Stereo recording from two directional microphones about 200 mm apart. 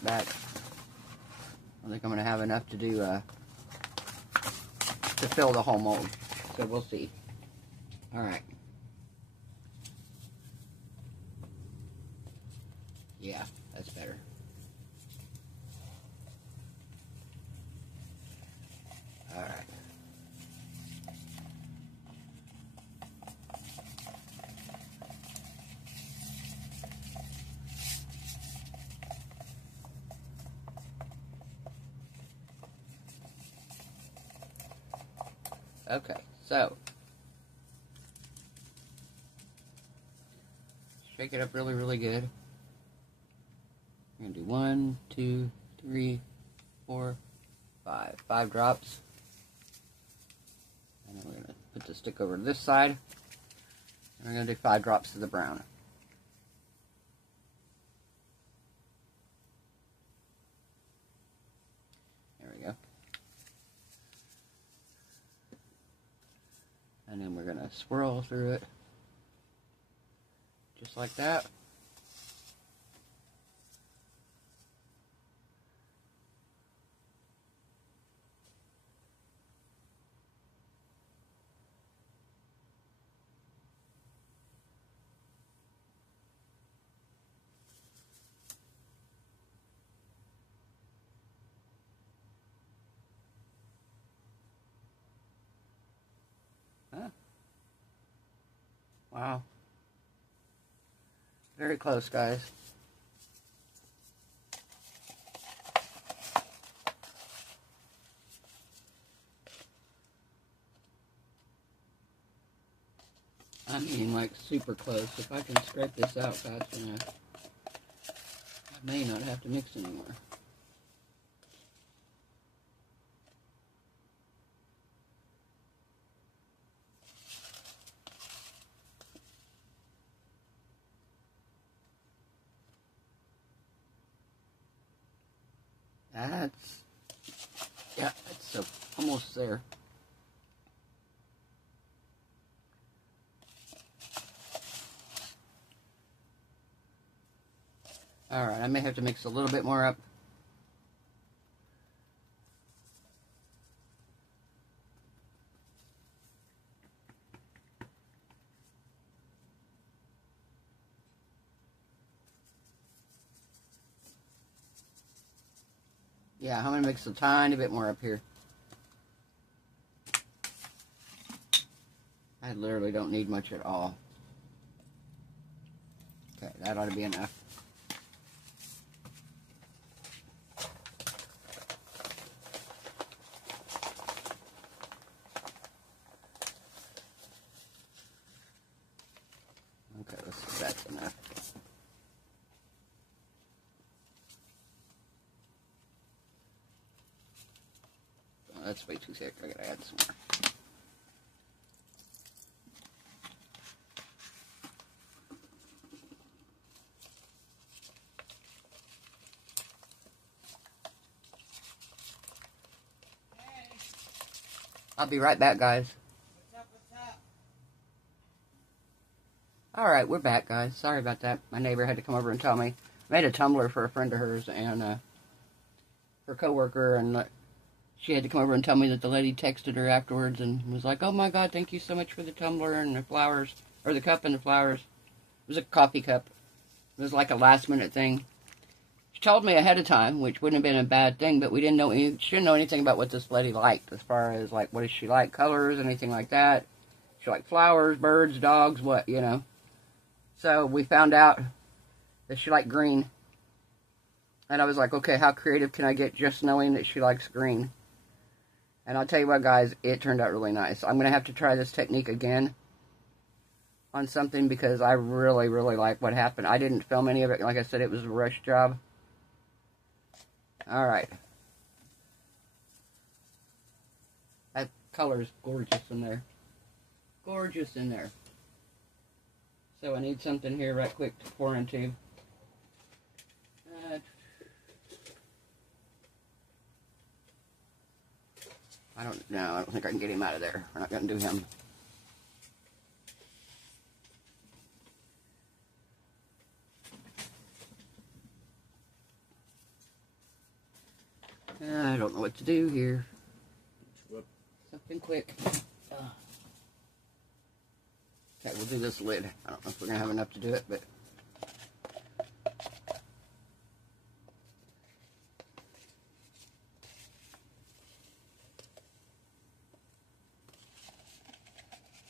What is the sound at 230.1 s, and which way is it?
Speech, 35° right (ahead or behind).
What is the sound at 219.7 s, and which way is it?
Speech, 15° right (ahead or behind).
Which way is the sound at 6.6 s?
30° right (ahead or behind).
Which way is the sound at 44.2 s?
25° right (ahead or behind).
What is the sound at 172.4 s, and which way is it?
Speech, 20° right (ahead or behind).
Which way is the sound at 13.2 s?
30° right (ahead or behind).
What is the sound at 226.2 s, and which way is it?
Speech, 35° right (ahead or behind).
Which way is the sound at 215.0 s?
15° right (ahead or behind).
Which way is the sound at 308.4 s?
20° right (ahead or behind).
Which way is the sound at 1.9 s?
15° right (ahead or behind).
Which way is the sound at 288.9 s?
10° right (ahead or behind).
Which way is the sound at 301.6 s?
5° left (ahead or behind).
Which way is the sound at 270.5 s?
15° right (ahead or behind).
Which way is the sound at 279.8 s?
35° right (ahead or behind).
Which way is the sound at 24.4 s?
15° right (ahead or behind).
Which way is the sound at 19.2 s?
20° right (ahead or behind).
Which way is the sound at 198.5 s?
25° right (ahead or behind).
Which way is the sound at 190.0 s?
15° right (ahead or behind).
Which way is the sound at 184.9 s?
15° right (ahead or behind).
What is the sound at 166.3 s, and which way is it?
Speech, 20° right (ahead or behind).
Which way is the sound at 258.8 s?
15° right (ahead or behind).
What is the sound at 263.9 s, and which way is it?
Speech, 15° right (ahead or behind).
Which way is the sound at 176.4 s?
10° right (ahead or behind).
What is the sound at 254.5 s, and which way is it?
Speech, 15° right (ahead or behind).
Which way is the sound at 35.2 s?
20° right (ahead or behind).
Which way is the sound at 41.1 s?
20° right (ahead or behind).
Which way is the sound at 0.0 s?
15° right (ahead or behind).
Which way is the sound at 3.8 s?
10° right (ahead or behind).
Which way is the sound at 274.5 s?
30° right (ahead or behind).